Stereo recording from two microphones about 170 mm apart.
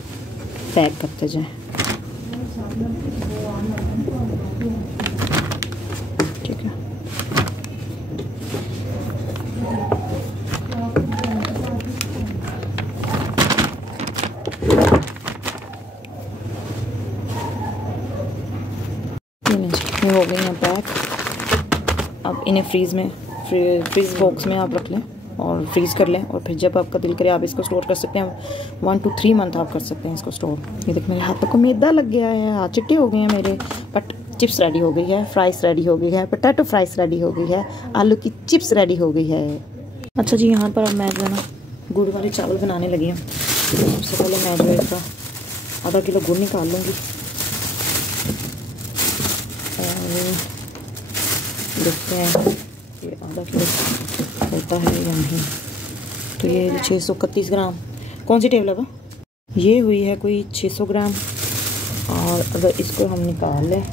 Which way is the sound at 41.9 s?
30° left (ahead or behind).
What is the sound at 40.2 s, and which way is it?
A woman's voice, 10° right (ahead or behind).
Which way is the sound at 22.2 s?
30° left (ahead or behind).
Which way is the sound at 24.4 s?
30° left (ahead or behind).